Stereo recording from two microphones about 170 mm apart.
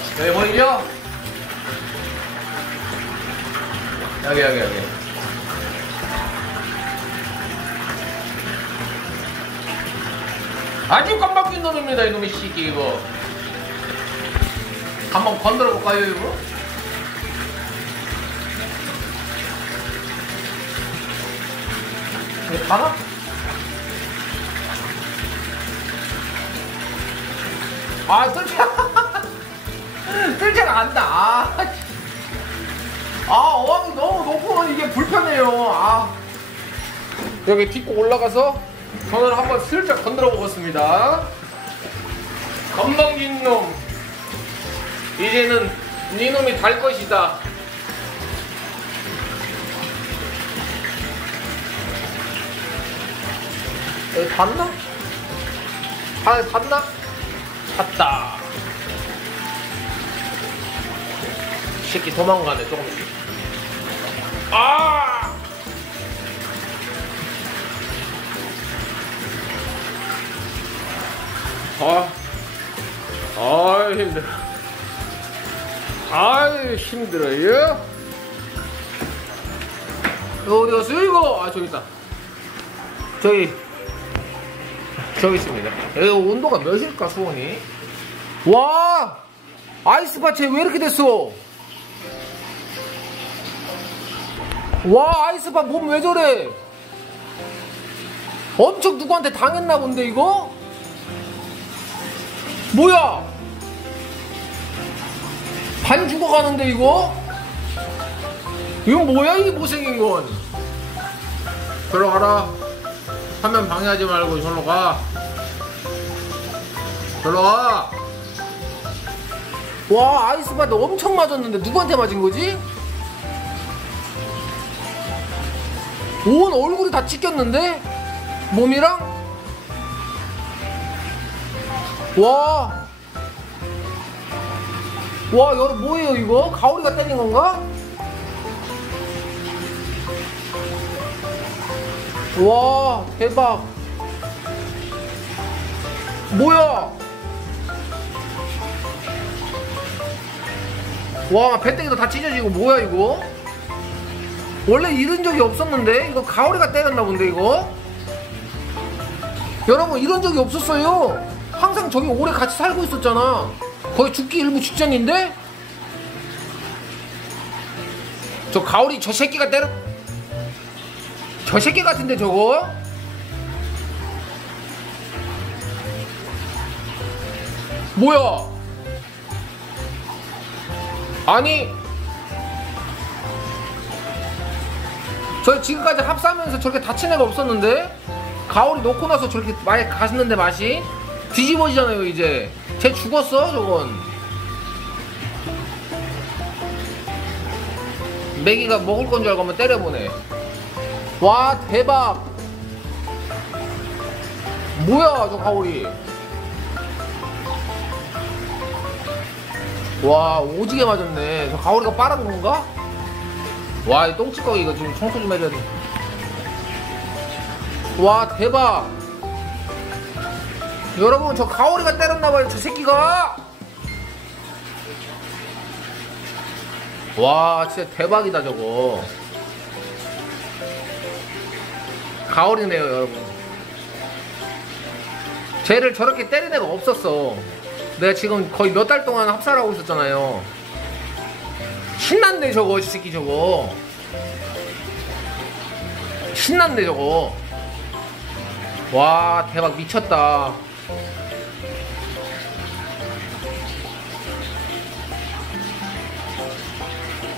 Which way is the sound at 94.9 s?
10° right (ahead or behind).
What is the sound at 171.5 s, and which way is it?
Speech, 5° left (ahead or behind).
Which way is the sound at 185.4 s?
10° left (ahead or behind).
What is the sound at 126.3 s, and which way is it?
Speech, 5° right (ahead or behind).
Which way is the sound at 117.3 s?
Centre (ahead or behind).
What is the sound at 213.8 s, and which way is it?
Speech, 5° left (ahead or behind).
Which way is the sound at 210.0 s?
Centre (ahead or behind).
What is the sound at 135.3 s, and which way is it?
Speech, 10° left (ahead or behind).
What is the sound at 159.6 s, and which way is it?
A woman's voice, centre (ahead or behind).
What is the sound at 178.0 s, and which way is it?
A woman's voice, centre (ahead or behind).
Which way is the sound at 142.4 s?
5° left (ahead or behind).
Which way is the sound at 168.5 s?
5° left (ahead or behind).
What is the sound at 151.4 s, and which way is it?
A woman's voice, centre (ahead or behind).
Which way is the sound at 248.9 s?
5° left (ahead or behind).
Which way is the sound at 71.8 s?
Centre (ahead or behind).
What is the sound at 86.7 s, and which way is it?
A woman's voice, 15° right (ahead or behind).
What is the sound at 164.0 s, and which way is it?
A woman's voice, centre (ahead or behind).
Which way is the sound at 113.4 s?
5° right (ahead or behind).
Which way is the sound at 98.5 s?
Centre (ahead or behind).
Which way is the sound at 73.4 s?
10° left (ahead or behind).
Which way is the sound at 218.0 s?
Centre (ahead or behind).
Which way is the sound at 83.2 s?
10° right (ahead or behind).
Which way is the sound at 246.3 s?
5° left (ahead or behind).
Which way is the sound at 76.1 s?
10° left (ahead or behind).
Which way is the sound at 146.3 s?
5° left (ahead or behind).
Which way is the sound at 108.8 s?
5° right (ahead or behind).